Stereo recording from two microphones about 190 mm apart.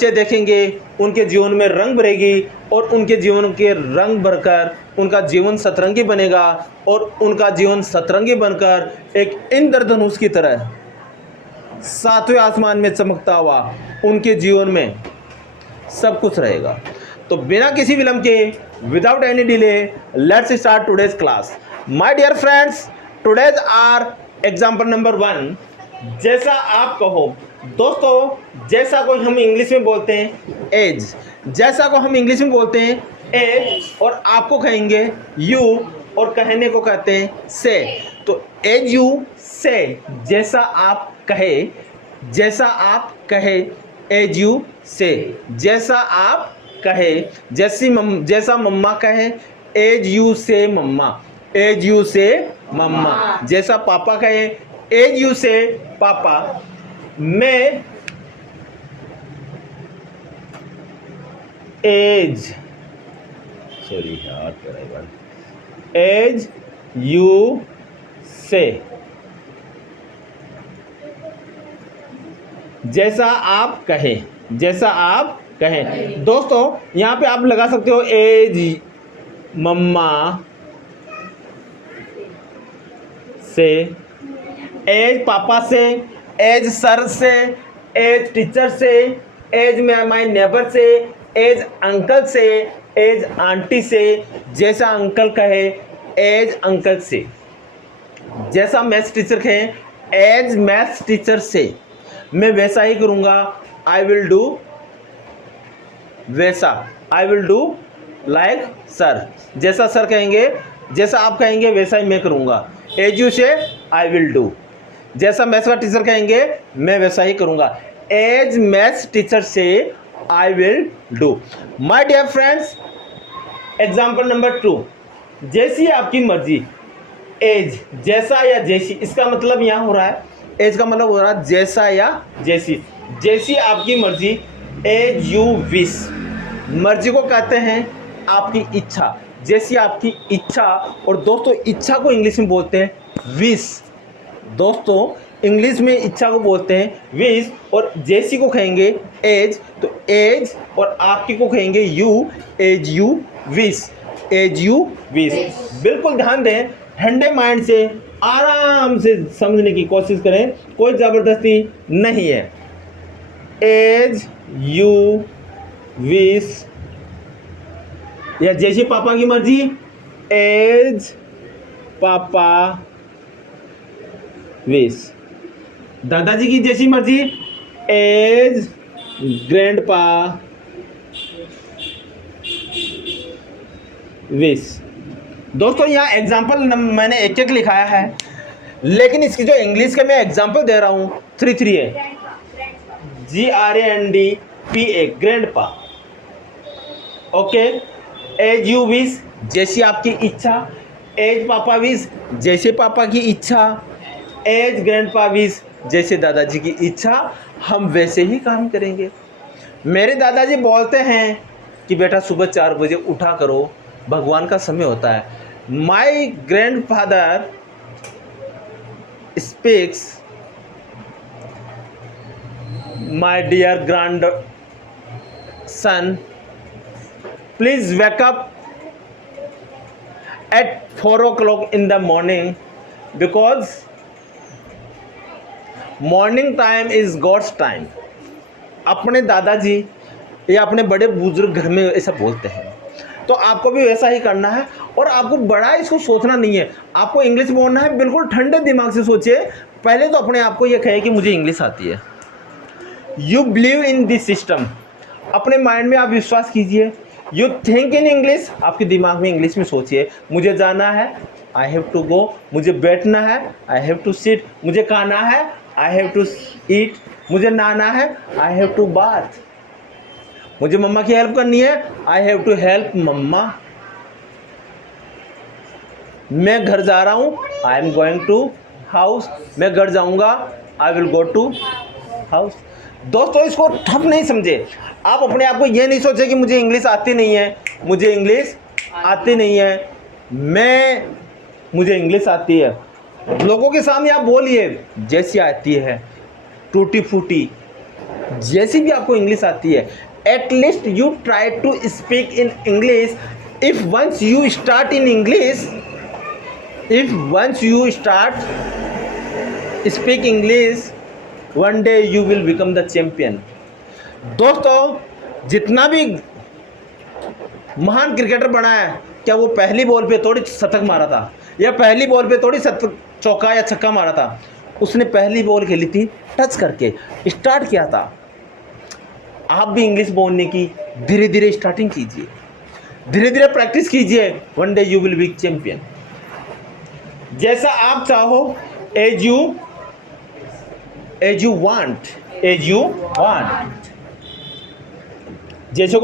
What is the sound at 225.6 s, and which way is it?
A woman's voice, 55° left (ahead or behind).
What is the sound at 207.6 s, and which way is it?
A man's voice, 55° left (ahead or behind).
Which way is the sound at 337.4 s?
40° left (ahead or behind).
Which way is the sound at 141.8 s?
50° left (ahead or behind).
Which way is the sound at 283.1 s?
50° left (ahead or behind).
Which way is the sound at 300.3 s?
55° left (ahead or behind).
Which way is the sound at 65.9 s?
45° left (ahead or behind).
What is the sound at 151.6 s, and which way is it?
Speech, 60° left (ahead or behind).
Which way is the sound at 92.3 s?
65° left (ahead or behind).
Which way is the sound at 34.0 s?
55° left (ahead or behind).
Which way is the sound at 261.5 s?
70° left (ahead or behind).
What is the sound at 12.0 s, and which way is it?
A man's voice, 70° left (ahead or behind).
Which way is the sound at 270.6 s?
55° left (ahead or behind).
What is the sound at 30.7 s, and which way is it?
Speech, 65° left (ahead or behind).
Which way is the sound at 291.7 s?
50° left (ahead or behind).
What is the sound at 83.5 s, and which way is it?
A man's voice, 40° left (ahead or behind).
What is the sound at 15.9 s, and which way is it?
A man's voice, 60° left (ahead or behind).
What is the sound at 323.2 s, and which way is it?
Speech, 55° left (ahead or behind).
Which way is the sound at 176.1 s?
35° left (ahead or behind).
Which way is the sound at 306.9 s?
60° left (ahead or behind).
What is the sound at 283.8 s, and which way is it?
A man's voice, 65° left (ahead or behind).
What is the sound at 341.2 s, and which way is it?
Speech, 50° left (ahead or behind).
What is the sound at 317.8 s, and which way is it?
A man's voice, 60° left (ahead or behind).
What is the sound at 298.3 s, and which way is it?
A man's voice, 65° left (ahead or behind).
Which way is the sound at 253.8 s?
55° left (ahead or behind).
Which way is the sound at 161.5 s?
45° left (ahead or behind).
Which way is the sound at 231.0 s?
65° left (ahead or behind).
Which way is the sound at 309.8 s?
55° left (ahead or behind).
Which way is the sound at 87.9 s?
50° left (ahead or behind).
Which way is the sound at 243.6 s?
45° left (ahead or behind).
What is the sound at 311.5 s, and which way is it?
A man's voice, 65° left (ahead or behind).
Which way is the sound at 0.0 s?
55° left (ahead or behind).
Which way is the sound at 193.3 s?
35° left (ahead or behind).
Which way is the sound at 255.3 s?
55° left (ahead or behind).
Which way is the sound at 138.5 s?
50° left (ahead or behind).